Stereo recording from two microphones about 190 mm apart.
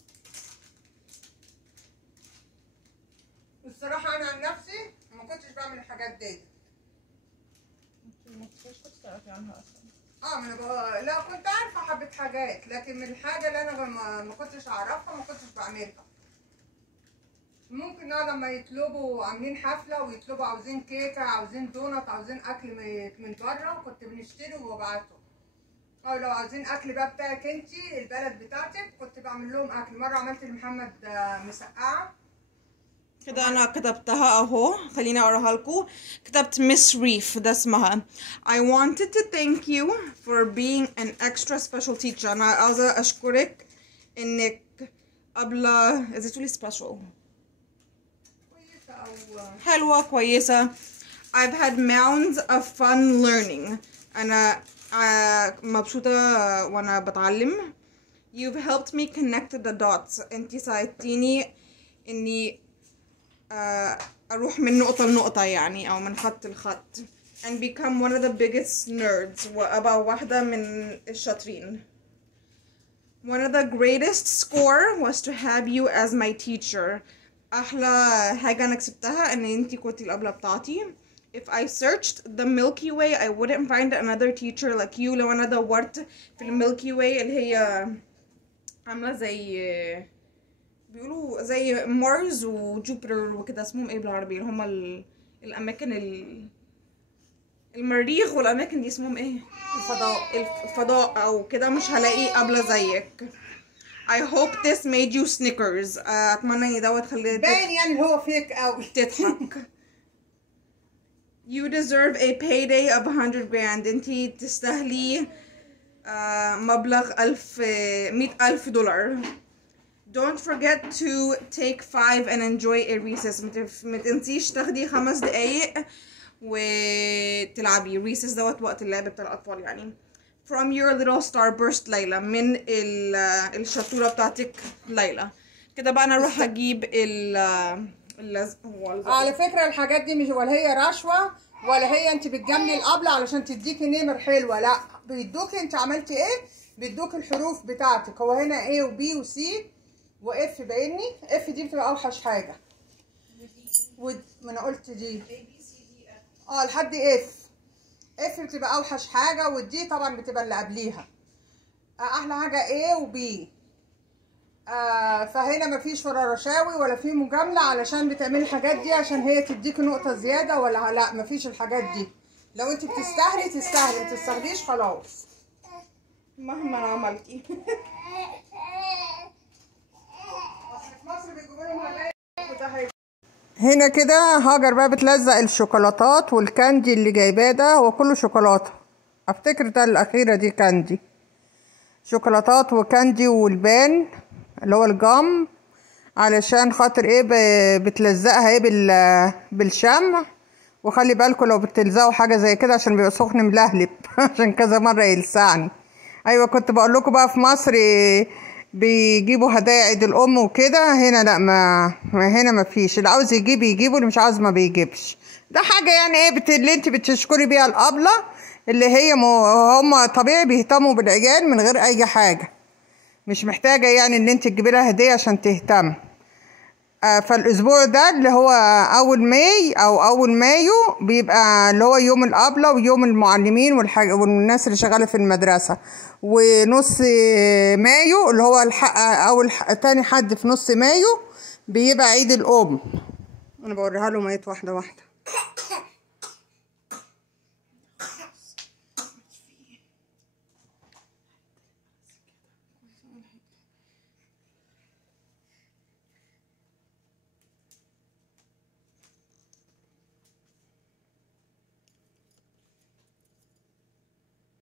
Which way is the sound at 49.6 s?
40° left (ahead or behind).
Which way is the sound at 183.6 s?
30° left (ahead or behind).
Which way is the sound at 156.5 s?
20° right (ahead or behind).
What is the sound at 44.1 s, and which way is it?
Speech, 50° left (ahead or behind).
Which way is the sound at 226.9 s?
15° left (ahead or behind).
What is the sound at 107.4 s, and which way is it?
Speech, 35° right (ahead or behind).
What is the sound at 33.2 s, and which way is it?
A woman's voice, 40° left (ahead or behind).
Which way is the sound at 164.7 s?
20° right (ahead or behind).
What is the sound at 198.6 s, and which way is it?
A woman's voice, 15° left (ahead or behind).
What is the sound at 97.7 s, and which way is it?
Speech, 60° left (ahead or behind).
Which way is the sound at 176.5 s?
40° right (ahead or behind).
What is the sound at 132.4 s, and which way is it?
Speech, 60° left (ahead or behind).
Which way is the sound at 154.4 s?
25° right (ahead or behind).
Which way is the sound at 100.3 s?
60° left (ahead or behind).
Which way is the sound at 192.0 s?
20° left (ahead or behind).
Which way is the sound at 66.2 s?
55° left (ahead or behind).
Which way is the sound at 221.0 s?
30° left (ahead or behind).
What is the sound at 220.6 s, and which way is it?
Speech, 15° left (ahead or behind).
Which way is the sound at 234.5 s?
30° left (ahead or behind).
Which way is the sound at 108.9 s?
55° left (ahead or behind).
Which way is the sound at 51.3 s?
55° left (ahead or behind).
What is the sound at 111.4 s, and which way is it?
Speech, 60° left (ahead or behind).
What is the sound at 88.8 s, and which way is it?
Speech, 55° left (ahead or behind).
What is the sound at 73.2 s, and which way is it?
A woman's voice, 60° left (ahead or behind).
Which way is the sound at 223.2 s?
15° left (ahead or behind).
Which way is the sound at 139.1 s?
30° right (ahead or behind).